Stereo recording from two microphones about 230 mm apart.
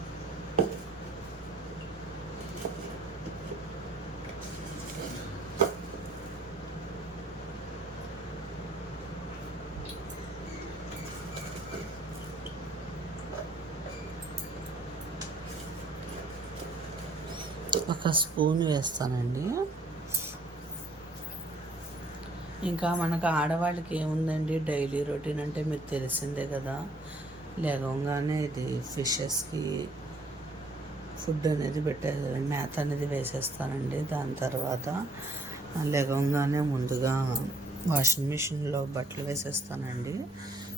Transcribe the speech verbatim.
ఒక స్పూన్ వేస్తానండి. ఇంకా మనకు ఆడవాళ్ళకి ఏముందండి, డైలీ రొటీన్ అంటే మీకు తెలిసిందే కదా. లేవగానే ఇది ఫిషెస్కి ఫుడ్ అనేది పెట్టే మేత అనేది వేసేస్తానండి. దాని తర్వాత లేవగానే ముందుగా వాషింగ్ మిషన్లో బట్టలు వేసేస్తానండి.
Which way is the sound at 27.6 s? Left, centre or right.
Centre.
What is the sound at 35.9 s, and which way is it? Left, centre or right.
Speech, centre.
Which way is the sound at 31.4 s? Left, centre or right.
Centre.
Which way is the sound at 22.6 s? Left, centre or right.
Centre.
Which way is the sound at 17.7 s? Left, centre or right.
Right.